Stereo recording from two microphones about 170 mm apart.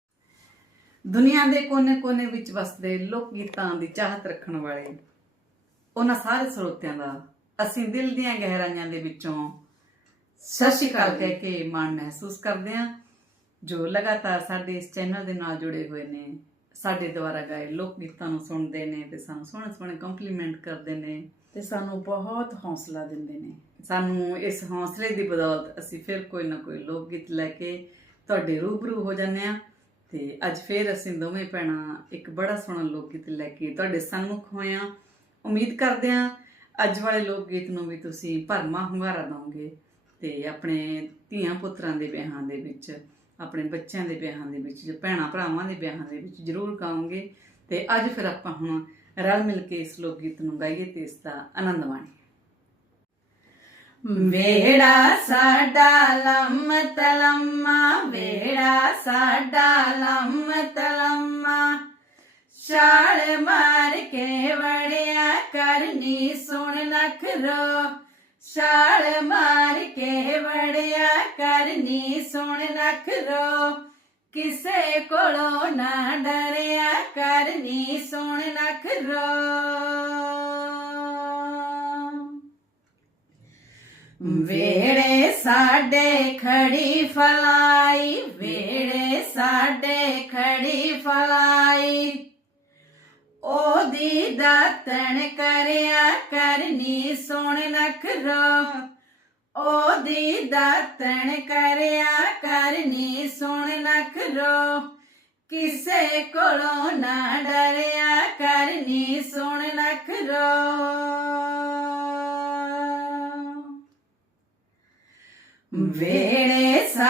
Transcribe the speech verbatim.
ਦੁਨੀਆ ਦੇ ਕੋਨੇ-ਕੋਨੇ ਵਿੱਚ ਵਸਦੇ ਲੋਕ ਗੀਤਾਂ ਦੀ ਚਾਹਤ ਰੱਖਣ ਵਾਲੇ ਉਹਨਾਂ ਸਾਰੇ ਸਰੋਤਿਆਂ ਦਾ ਅਸੀਂ ਦਿਲ ਦੀਆਂ ਗਹਿਰਾਈਆਂ ਦੇ ਵਿੱਚੋਂ ਸਤਿ ਸ਼੍ਰੀ ਅਕਾਲ ਕਹਿ ਕੇ ਮਾਣ ਮਹਿਸੂਸ ਕਰਦੇ ਹਾਂ, ਜੋ ਲਗਾਤਾਰ ਸਾਡੇ ਇਸ ਚੈਨਲ ਦੇ ਨਾਲ ਜੁੜੇ ਹੋਏ ਨੇ, ਸਾਡੇ ਦੁਆਰਾ ਗਾਏ ਲੋਕ ਗੀਤਾਂ ਨੂੰ ਸੁਣਦੇ ਨੇ ਤੇ ਸਾਨੂੰ ਸੋਹਣੇ ਸੋਹਣੇ ਕੰਪਲੀਮੈਂਟ ਕਰਦੇ ਨੇ ਤੇ ਸਾਨੂੰ ਬਹੁਤ ਹੌਸਲਾ ਦਿੰਦੇ ਨੇ। ਸਾਨੂੰ ਇਸ ਹੌਸਲੇ ਦੀ ਬਦੌਲਤ ਅਸੀਂ ਫਿਰ ਕੋਈ ਨਾ ਕੋਈ ਲੋਕ ਗੀਤ ਲੈ ਕੇ ਤੁਹਾਡੇ ਰੂਬਰੂ ਹੋ ਜਾਂਦੇ ਹਾਂ ਤੇ ਅੱਜ ਫਿਰ ਅਸੀਂ ਦੋਵੇਂ ਭੈਣਾਂ ਇੱਕ ਬੜਾ ਸੋਹਣਾ ਲੋਕ ਗੀਤ ਲੈ ਕੇ ਤੁਹਾਡੇ ਸਨਮੁਖ ਹੋਏ ਹਾਂ। ਉਮੀਦ ਕਰਦੇ ਹਾਂ ਅੱਜ ਵਾਲੇ ਲੋਕ ਗੀਤ ਨੂੰ ਵੀ ਤੁਸੀਂ ਭਰਮਾ ਹੁੰਗਾਰਾ ਦਿਓਗੇ ਤੇ ਆਪਣੇ ਧੀਆਂ ਪੁੱਤਰਾਂ ਦੇ ਵਿਆਹਾਂ ਦੇ ਵਿੱਚ, ਆਪਣੇ ਬੱਚਿਆਂ ਦੇ ਵਿਆਹਾਂ ਦੇ ਵਿੱਚ, ਭੈਣਾਂ ਭਰਾਵਾਂ ਦੇ ਵਿਆਹਾਂ ਦੇ ਵਿੱਚ ਜ਼ਰੂਰ ਗਾਓਗੇ। ਤੇ ਅੱਜ ਫਿਰ ਆਪਾਂ ਹੁਣ ਰਲ ਮਿਲ ਕੇ ਇਸ ਲੋਕ ਗੀਤ ਨੂੰ ਗਾਈਏ ਤੇ ਇਸ ਦਾ ਆਨੰਦ ਮਾਣੀਏ। ਵੇੜਾ ਸਾਡਾ ਲੰਮ ਤਲੰਮਾ, ਵੇੜਾ ਸਾਡਾ ਲੰਮ ਤਲੰਮਾ, ਛਾਲ ਮਾਰ ਕੇ ਵੜਿਆ ਕਰਨੀ ਸੁਣ ਨਖਰੋ, ਛਾਲ ਮਾਰ ਕੇ ਵੜਿਆ ਕਰਨੀ ਸੁਣ ਨਖਰੋ, ਕਿਸੇ ਕੋਲੋਂ ਨਾ ਡਰਿਆ ਕਰਨੀ ਸੁਣ ਨਖਰੋ। ਵੇੜੇ ਸਾਡੇ ਖੜੀ ਫਲਾਈ, ਵੇੜੇ ਸਾਡੇ ਖੜੀ ਫਲਾਈ, ਉਹਦੀ ਦਾਤਣ ਕਰਿਆ ਕਰਨੀ ਸੁਣ ਨਖਰੋ, ਉਹਦੀ ਦਾਤਣ ਕਰਿਆ ਕਰਨੀ ਸੁਣ ਨਖਰੋ, ਕਿਸੇ ਕੋਲੋਂ ਨਾ ਡਰਿਆ ਕਰਨੀ ਸੁਣ ਨਖਰੋ। ਵੇੜੇ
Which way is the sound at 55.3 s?
15° left (ahead or behind).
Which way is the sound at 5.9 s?
15° right (ahead or behind).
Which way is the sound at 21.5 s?
15° left (ahead or behind).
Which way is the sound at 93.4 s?
15° right (ahead or behind).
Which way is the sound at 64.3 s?
10° left (ahead or behind).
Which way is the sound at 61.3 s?
20° left (ahead or behind).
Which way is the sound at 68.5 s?
15° left (ahead or behind).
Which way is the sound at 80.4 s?
5° left (ahead or behind).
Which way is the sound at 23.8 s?
15° right (ahead or behind).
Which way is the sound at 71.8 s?
15° left (ahead or behind).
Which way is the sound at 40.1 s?
15° right (ahead or behind).